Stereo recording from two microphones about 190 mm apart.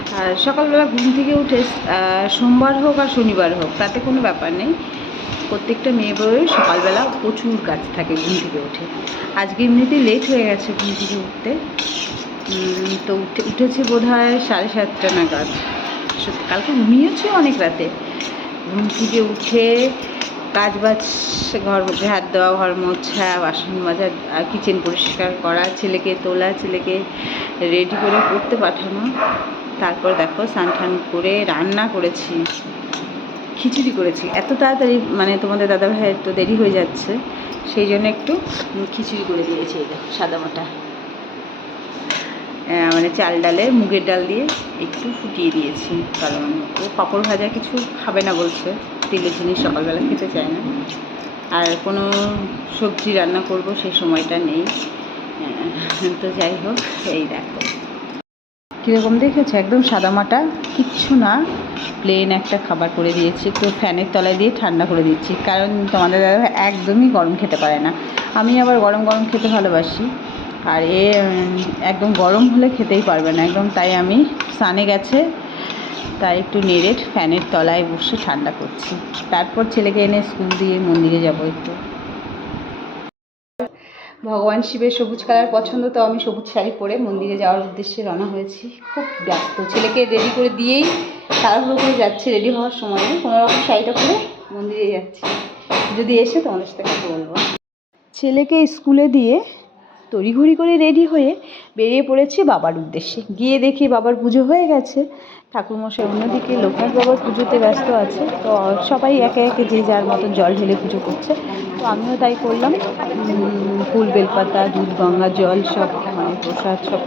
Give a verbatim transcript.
আর সকালবেলা ঘুম থেকে উঠে সোমবার হোক আর শনিবার হোক তাতে কোনো ব্যাপার নেই, প্রত্যেকটা মেয়ে বউয়ের সকালবেলা প্রচুর কাজ থাকে ঘুম থেকে উঠে। আজকে এমনিতেই লেট হয়ে গেছে ঘুম থেকে উঠতে, তো উঠে উঠেছি বোধ হয় সাড়ে সাতটা নাগাদ। সত্যি কালকে ঘুমিয়েছি অনেক রাতে। ঘুম থেকে উঠে কাজ বাজ, ঘর ঝাড় দেওয়া, ঘর মোছা, বাসন মাজা, কিচেন পরিষ্কার করা, ছেলেকে তোলা, ছেলেকে রেডি করে পড়তে পাঠানো, তারপর দেখো স্নান টান করে রান্না করেছি, খিচুড়ি করেছি। এত তাড়াতাড়ি মানে তোমাদের দাদাভাইয়ের তো দেরি হয়ে যাচ্ছে, সেই জন্য একটু খিচুড়ি করে দিয়েছি। এই দেখো সাদামাটা মানে চাল ডালে মুগের ডাল দিয়ে একটু ফুটিয়ে দিয়েছি, কারণ ও পাঁপড় ভাজা কিছু খাবে না বলছে, তেলের জিনিস সকালবেলা খেতে চায় না। আর কোনো সবজি রান্না করব সেই সময়টা নেই, তো যাই হোক। এই দেখো কীরকম দেখেছো, একদম সাদামাটা, কিচ্ছু না, প্লেন একটা খাবার করে দিয়েছি, একটু ফ্যানের তলায় দিয়ে ঠান্ডা করে দিচ্ছি, কারণ তোমাদের দাদা একদমই গরম খেতে পারে না। আমি আবার গরম গরম খেতে ভালোবাসি, আর এ একদম গরম হলে খেতেই পারবে না একদম। তাই আমি স্নানে গেছে, তাই একটু নেড়ে ফ্যানের তলায় বসে ঠান্ডা করছি। তারপর ছেলেকে এনে স্কুল দিয়ে মন্দিরে যাব একটু। ভগবান শিবের সবুজ কালার পছন্দ, তো আমি সবুজ শাড়ি পরে মন্দিরে যাওয়ার উদ্দেশ্যে রওনা হয়েছি। খুব ব্যস্ত, ছেলেকে রেডি করে দিয়েই তাড়াহুড়ো করে যাচ্ছে, রেডি হওয়ার সময় কোনো রকম শাড়িটা পরে মন্দিরে যাচ্ছি। যদি এসে তোমাদের সাথে কথা বলবো। ছেলেকে স্কুলে দিয়ে তড়িঘড়ি করে রেডি হয়ে বেরিয়ে পড়েছি বাবার উদ্দেশ্যে। গিয়ে দেখি বাবার পুজো হয়ে গেছে, ঠাকুরমশাই অন্যদিকে লোকনাথ বাবার পুজোতে ব্যস্ত আছে, তো সবাই একে একে যে যার মতো জল ঢেলে পুজো করছে, তো আমিও তাই করলাম। ফুল, বেলপাতা, দুধ, গঙ্গা জল সব মানে প্রসাদ সব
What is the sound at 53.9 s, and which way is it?
Music, 10° right (ahead or behind).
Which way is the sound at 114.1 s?
10° left (ahead or behind).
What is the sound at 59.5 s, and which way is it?
Speech, 20° left (ahead or behind).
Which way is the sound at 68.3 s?
25° left (ahead or behind).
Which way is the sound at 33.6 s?
10° right (ahead or behind).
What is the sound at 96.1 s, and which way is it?
A woman's voice, 10° right (ahead or behind).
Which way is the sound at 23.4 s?
10° right (ahead or behind).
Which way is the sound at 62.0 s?
30° left (ahead or behind).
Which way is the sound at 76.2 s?
25° left (ahead or behind).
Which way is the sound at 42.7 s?
15° right (ahead or behind).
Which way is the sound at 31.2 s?
5° right (ahead or behind).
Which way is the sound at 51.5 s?
10° right (ahead or behind).